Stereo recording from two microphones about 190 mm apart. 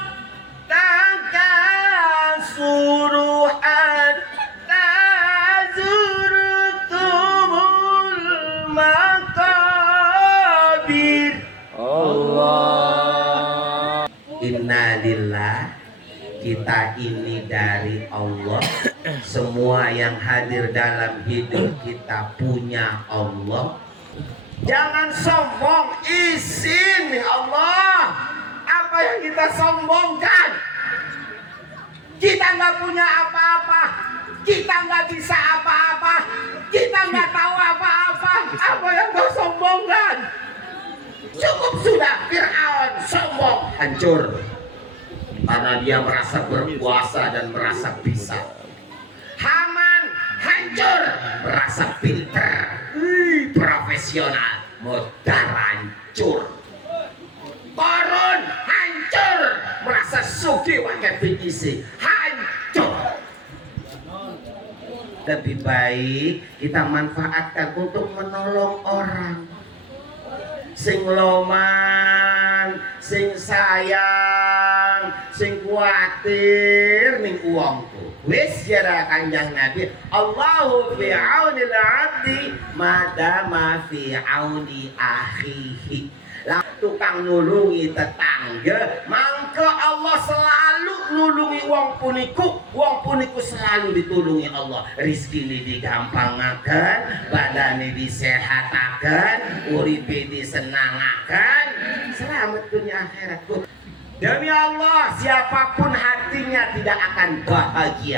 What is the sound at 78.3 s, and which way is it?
A man's voice, 65° right (ahead or behind).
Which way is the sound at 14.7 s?
55° right (ahead or behind).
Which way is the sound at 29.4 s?
60° right (ahead or behind).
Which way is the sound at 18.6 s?
50° right (ahead or behind).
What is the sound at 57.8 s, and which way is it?
Music, 60° right (ahead or behind).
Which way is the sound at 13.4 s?
20° right (ahead or behind).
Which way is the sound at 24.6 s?
60° right (ahead or behind).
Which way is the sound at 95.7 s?
60° right (ahead or behind).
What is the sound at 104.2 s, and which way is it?
A man's voice, 60° right (ahead or behind).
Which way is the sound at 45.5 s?
60° right (ahead or behind).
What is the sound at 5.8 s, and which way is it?
Child singing, 60° right (ahead or behind).